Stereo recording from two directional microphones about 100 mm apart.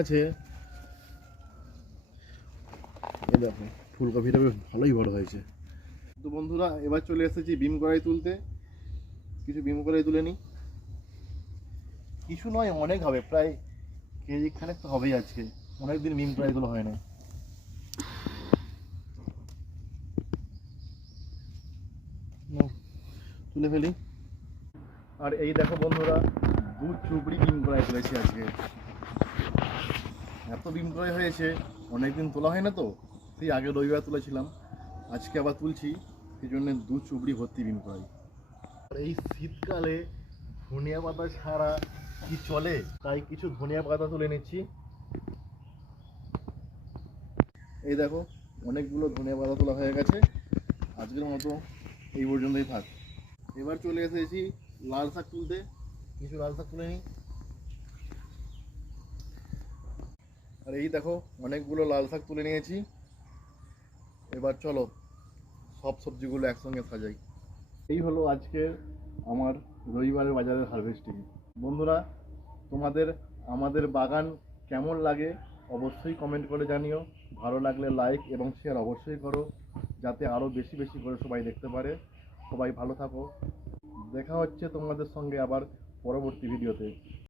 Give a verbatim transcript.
আছে এই দেখো ফুলকপিটা বেশ ভালোই বড় হয়েছে। তো বন্ধুরা এবার চলে এসেছি বিম কড়াই তুলতে, কিছু বিম কড়াই তুলে নিই। কিছু নয় অনেক হবে, প্রায় কেজি খানেক তো হবেই আজকে, অনেকদিন বিম কড়াইগুলো হয় না। তুলে ফেলি। আর এই দেখো বন্ধুরা দু চুবড়ি বিম কড়াই তুলেছি আজকে। এত বিম কড়াই হয়েছে, অনেকদিন তোলা হয় না তো, সেই আগে রবিবার তুলেছিলাম, আজকে আবার তুলছি, সেই জন্য দু চুবড়ি ভর্তি বিম কড়াই। আর এই শীতকালে ধনিয়া পাতা ছাড়া কি চলে, তাই কিছু ধনিয়া পাতা তুলে নিচ্ছি। এই দেখো অনেকগুলো ধনিয়া পাতা তোলা হয়ে গেছে, আজকের মতো এই পর্যন্তই থাক। এবার চলে এসেছি লাল শাক তুলতে, কিছু লাল শাক তুলে নিই। আর এই দেখো অনেকগুলো লাল শাক তুলে নিয়েছি। এবার চলো সব সবজিগুলো একসঙ্গে সাজাই। এই হলো আজকে আমার রবিবারের বাজারের হারভেস্টিং। বন্ধুরা তোমাদের আমাদের বাগান কেমন লাগে অবশ্যই কমেন্ট করে জানিও। ভালো লাগলে লাইক এবং শেয়ার অবশ্যই করো, যাতে আরও বেশি বেশি করে সবাই দেখতে পারে। সবাই ভালো থাকো, দেখা হচ্ছে তোমাদের সঙ্গে আবার পরবর্তী ভিডিওতে।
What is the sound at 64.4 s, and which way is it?
Speech, 20° left (ahead or behind).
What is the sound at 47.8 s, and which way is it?
Speech, 30° left (ahead or behind).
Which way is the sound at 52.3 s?
35° left (ahead or behind).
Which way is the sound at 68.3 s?
50° left (ahead or behind).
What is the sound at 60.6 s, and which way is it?
Speech, 10° left (ahead or behind).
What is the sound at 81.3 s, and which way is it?
Speech, 20° left (ahead or behind).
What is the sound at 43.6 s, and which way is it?
Speech, 50° left (ahead or behind).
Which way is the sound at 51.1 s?
55° left (ahead or behind).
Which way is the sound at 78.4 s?
35° left (ahead or behind).